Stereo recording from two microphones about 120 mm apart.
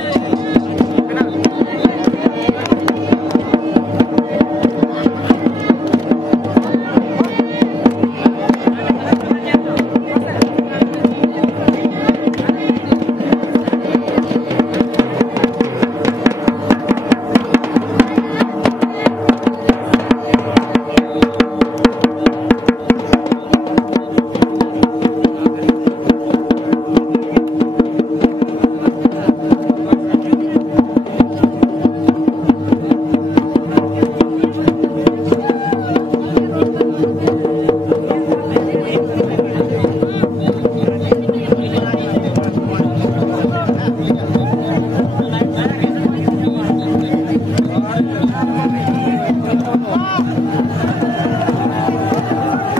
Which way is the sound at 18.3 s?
5° left (ahead or behind).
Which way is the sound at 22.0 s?
10° left (ahead or behind).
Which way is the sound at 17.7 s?
15° right (ahead or behind).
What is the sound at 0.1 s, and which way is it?
Music, 30° right (ahead or behind).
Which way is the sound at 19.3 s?
10° right (ahead or behind).